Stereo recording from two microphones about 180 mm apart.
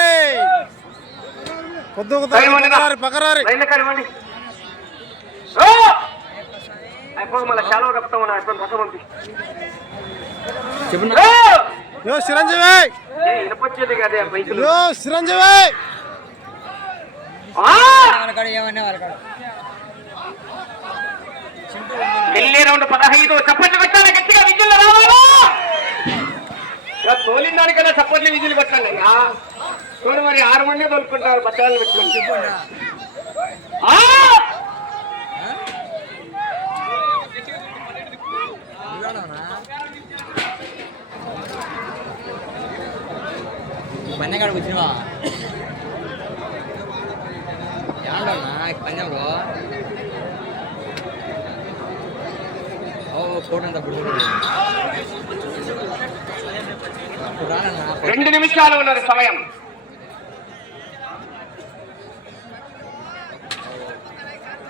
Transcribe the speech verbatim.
చిరంజీవి చిరంజీవి వెళ్ళే రౌండ్ పదహైదు చప్పట్లు కొట్టాలి గట్టిగా విజులు రావాలి తోలిన దానికన్నా చప్పట్లు విజులు కొట్టాలి చూడు మరి ఆరు మంది తోలుకుంటారు బచ్చాలను పెట్టుకొని పందెంగాడికి వచ్చినవా ఏమన్నా పందెంలో రెండు నిమిషాలు ఉన్నది సమయం.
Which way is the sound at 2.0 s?
15° left (ahead or behind).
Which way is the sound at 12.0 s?
10° left (ahead or behind).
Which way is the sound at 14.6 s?
20° left (ahead or behind).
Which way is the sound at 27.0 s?
45° right (ahead or behind).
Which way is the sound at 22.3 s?
10° right (ahead or behind).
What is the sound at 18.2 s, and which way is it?
Speech, 90° left.